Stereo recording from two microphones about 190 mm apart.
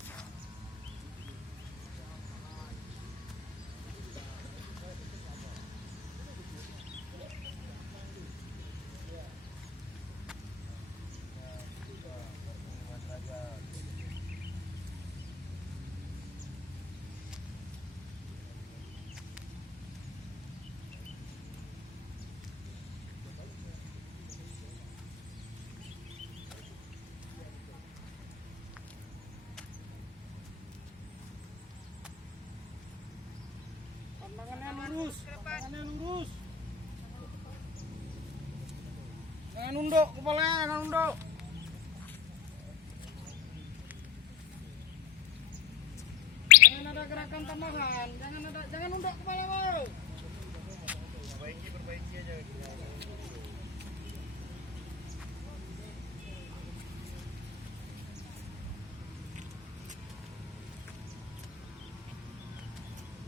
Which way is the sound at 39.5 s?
55° right (ahead or behind).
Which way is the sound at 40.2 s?
30° right (ahead or behind).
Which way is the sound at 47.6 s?
55° left (ahead or behind).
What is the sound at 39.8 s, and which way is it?
Speech, 40° right (ahead or behind).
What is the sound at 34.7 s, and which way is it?
Vehicle, 5° left (ahead or behind).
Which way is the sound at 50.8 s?
10° right (ahead or behind).